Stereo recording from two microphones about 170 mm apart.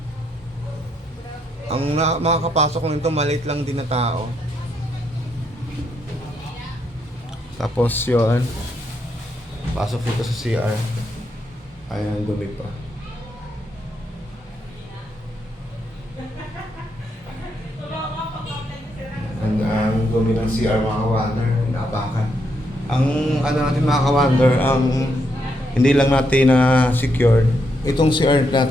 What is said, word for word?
Ang na, makakapasok nito maliit lang din na tao. Tapos yun, pasok dito sa C R. Ayan, dumi pa. Ang, ang dumi ng C R, mga ka-wonder, inapakan. Ang ano natin, mga ka-wonder, ang hindi lang natin na uh, secured itong C R natin.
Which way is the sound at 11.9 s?
Centre (ahead or behind).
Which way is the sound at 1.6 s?
35° right (ahead or behind).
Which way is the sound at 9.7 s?
Centre (ahead or behind).